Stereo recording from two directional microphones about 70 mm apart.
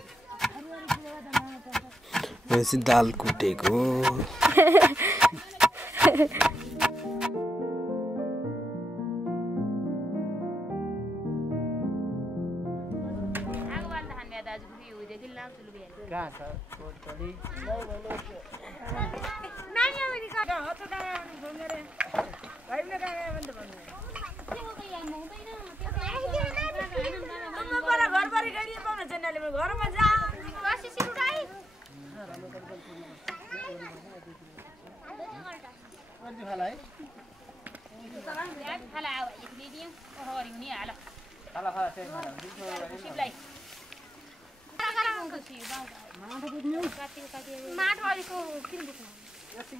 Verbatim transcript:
यसै दाल कुटेको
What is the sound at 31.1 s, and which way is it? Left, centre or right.
Children playing, centre.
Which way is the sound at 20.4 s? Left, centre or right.
Centre.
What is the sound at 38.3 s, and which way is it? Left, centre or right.
Speech, left.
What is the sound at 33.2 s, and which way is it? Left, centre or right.
Children playing, centre.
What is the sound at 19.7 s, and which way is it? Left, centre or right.
Children playing, centre.